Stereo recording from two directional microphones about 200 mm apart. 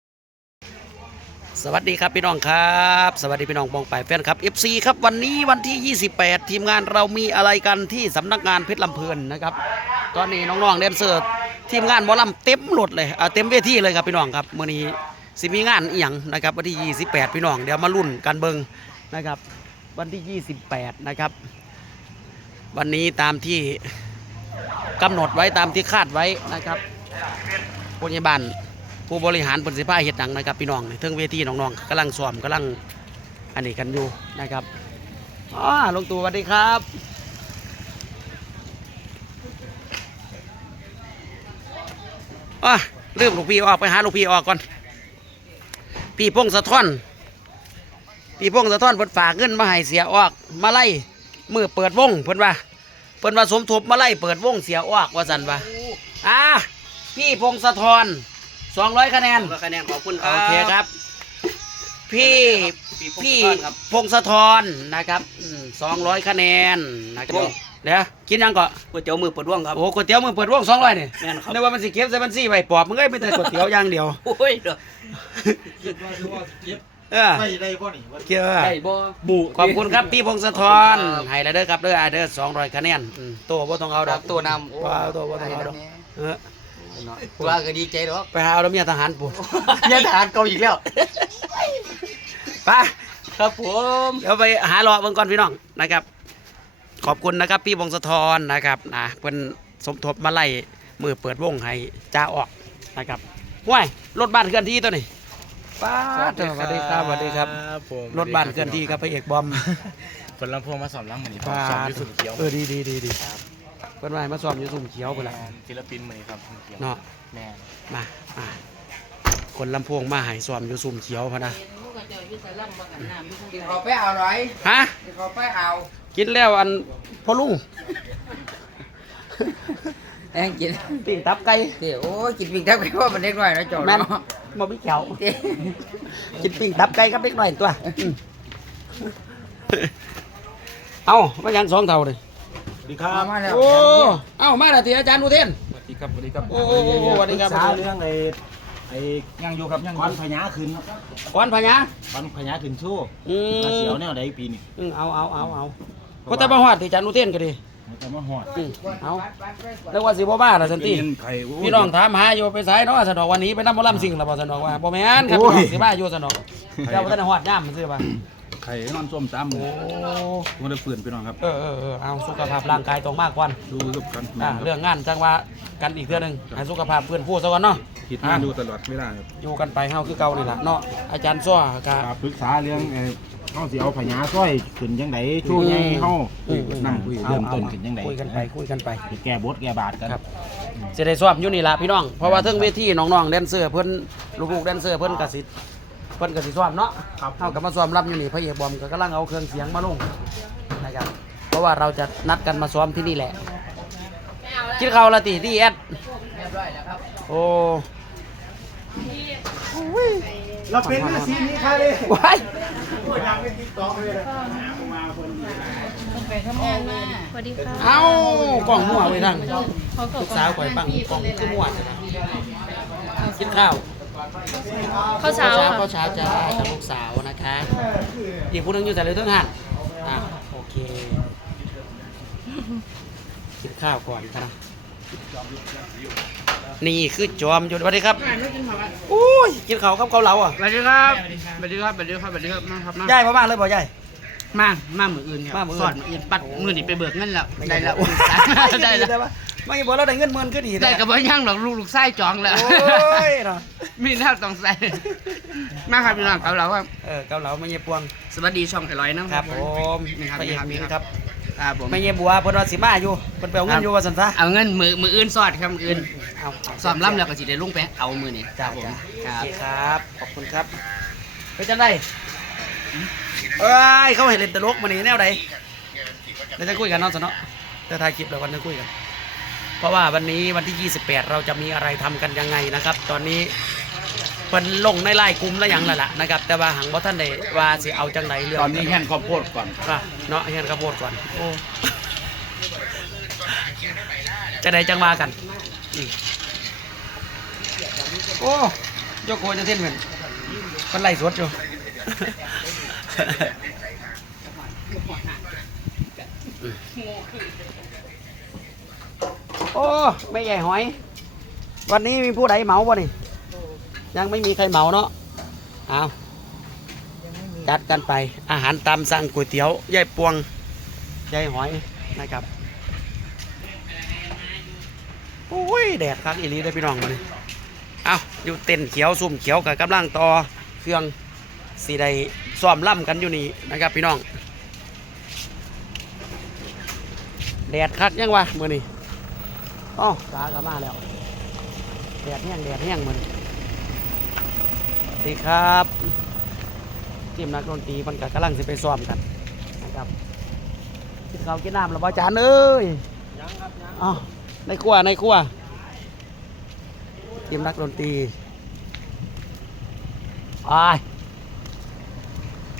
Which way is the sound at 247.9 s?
10° right (ahead or behind).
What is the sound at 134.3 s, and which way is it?
Speech, 10° left (ahead or behind).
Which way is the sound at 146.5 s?
50° left (ahead or behind).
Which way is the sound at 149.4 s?
15° right (ahead or behind).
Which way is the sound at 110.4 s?
15° left (ahead or behind).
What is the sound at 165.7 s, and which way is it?
Speech, 30° left (ahead or behind).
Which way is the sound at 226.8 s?
30° left (ahead or behind).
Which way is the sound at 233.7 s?
35° left (ahead or behind).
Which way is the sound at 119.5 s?
10° right (ahead or behind).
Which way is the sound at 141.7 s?
30° left (ahead or behind).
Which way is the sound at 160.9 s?
15° right (ahead or behind).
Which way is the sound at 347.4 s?
5° left (ahead or behind).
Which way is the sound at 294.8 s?
5° right (ahead or behind).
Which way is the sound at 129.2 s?
20° left (ahead or behind).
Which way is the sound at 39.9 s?
45° right (ahead or behind).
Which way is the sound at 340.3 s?
10° left (ahead or behind).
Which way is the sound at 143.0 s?
5° left (ahead or behind).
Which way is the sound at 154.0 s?
5° left (ahead or behind).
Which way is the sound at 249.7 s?
15° right (ahead or behind).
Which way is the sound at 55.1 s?
Centre (ahead or behind).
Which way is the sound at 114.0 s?
10° right (ahead or behind).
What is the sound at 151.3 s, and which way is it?
A man's voice, 35° left (ahead or behind).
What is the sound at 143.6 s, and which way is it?
Speech, 35° left (ahead or behind).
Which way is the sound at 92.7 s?
15° right (ahead or behind).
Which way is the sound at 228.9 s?
25° left (ahead or behind).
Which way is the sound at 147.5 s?
15° left (ahead or behind).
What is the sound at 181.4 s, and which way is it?
Speech, 40° left (ahead or behind).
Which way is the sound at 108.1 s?
15° right (ahead or behind).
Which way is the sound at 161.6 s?
30° left (ahead or behind).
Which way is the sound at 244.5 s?
10° left (ahead or behind).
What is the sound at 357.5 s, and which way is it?
Speech, 15° left (ahead or behind).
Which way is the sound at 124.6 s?
10° left (ahead or behind).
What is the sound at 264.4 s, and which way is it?
A man's voice, 20° left (ahead or behind).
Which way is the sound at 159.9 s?
25° left (ahead or behind).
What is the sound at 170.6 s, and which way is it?
Speech, 5° left (ahead or behind).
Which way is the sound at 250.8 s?
15° left (ahead or behind).